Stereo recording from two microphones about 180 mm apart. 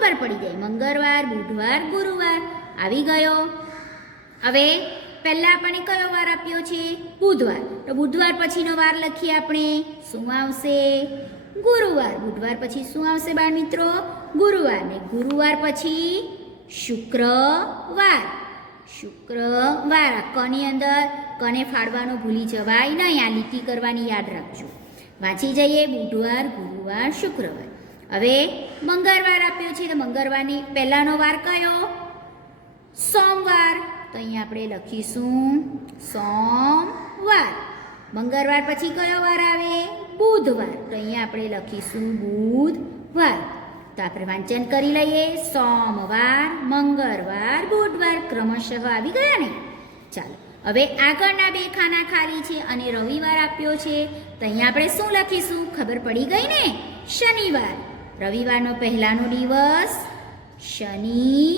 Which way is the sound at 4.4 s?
60° right (ahead or behind).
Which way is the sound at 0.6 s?
60° right (ahead or behind).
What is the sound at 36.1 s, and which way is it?
A woman's voice, 60° right (ahead or behind).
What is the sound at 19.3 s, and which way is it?
A woman's voice, 60° right (ahead or behind).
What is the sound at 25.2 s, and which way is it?
A woman's voice, 55° right (ahead or behind).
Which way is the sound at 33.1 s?
55° right (ahead or behind).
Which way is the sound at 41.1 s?
60° right (ahead or behind).